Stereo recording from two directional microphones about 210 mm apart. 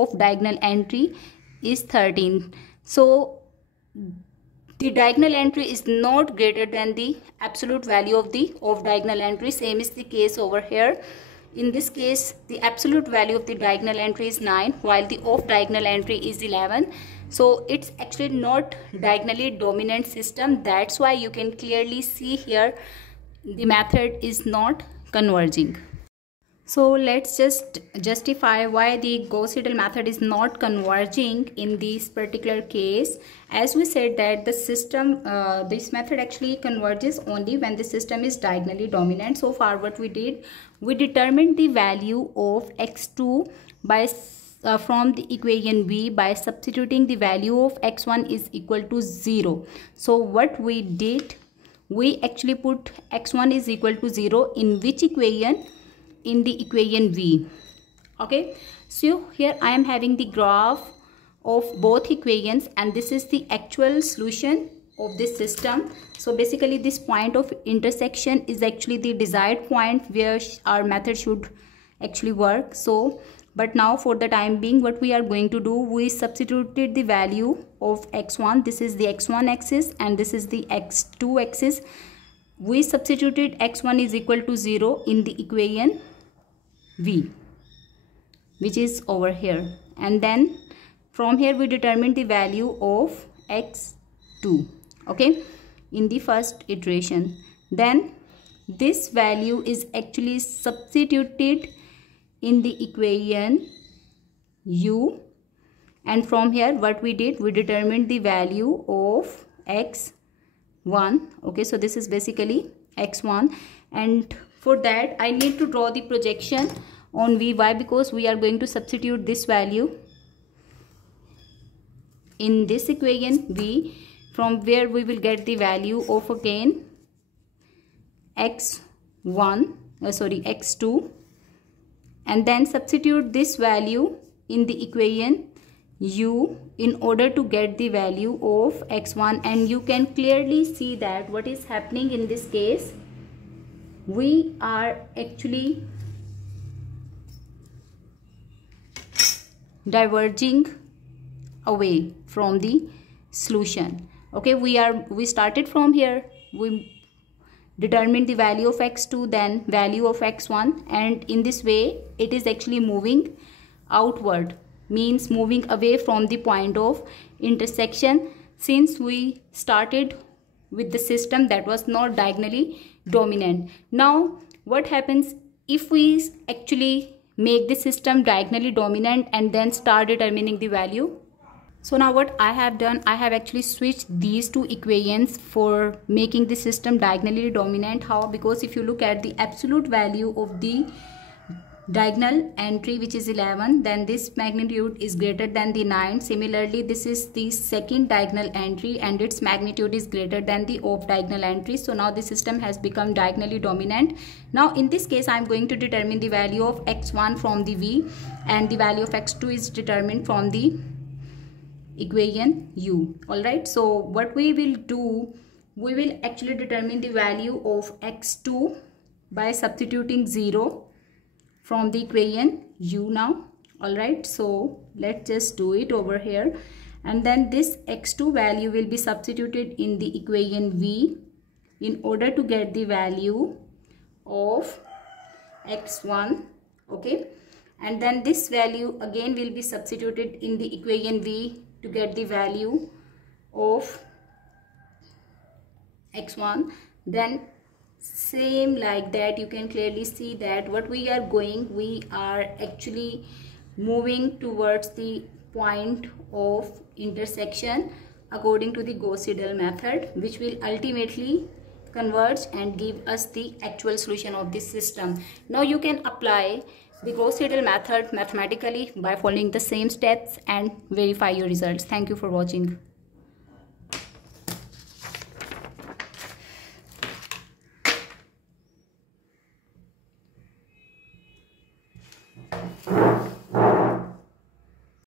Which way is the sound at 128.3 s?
30° left (ahead or behind).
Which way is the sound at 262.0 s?
45° left (ahead or behind).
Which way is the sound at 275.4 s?
40° left (ahead or behind).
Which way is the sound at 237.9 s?
50° left (ahead or behind).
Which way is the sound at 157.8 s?
35° left (ahead or behind).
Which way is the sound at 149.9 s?
30° left (ahead or behind).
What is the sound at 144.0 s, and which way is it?
A woman's voice, 10° left (ahead or behind).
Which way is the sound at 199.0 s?
50° left (ahead or behind).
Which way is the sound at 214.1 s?
50° left (ahead or behind).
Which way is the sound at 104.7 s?
30° left (ahead or behind).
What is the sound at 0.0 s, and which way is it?
A woman's voice, 40° left (ahead or behind).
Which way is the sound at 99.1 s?
35° left (ahead or behind).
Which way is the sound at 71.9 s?
35° left (ahead or behind).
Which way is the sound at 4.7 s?
40° left (ahead or behind).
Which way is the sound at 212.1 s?
50° left (ahead or behind).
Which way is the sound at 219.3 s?
50° left (ahead or behind).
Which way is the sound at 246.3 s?
45° left (ahead or behind).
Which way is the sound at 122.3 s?
30° left (ahead or behind).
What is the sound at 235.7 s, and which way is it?
Speech, 50° left (ahead or behind).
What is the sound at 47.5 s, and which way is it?
A woman's voice, 35° left (ahead or behind).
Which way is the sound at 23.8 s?
45° left (ahead or behind).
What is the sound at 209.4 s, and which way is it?
A woman's voice, 55° left (ahead or behind).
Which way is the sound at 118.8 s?
20° left (ahead or behind).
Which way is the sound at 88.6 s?
30° left (ahead or behind).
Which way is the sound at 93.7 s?
55° left (ahead or behind).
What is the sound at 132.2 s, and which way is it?
A woman's voice, 30° left (ahead or behind).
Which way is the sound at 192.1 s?
55° left (ahead or behind).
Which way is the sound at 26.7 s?
40° left (ahead or behind).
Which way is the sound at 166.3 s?
30° left (ahead or behind).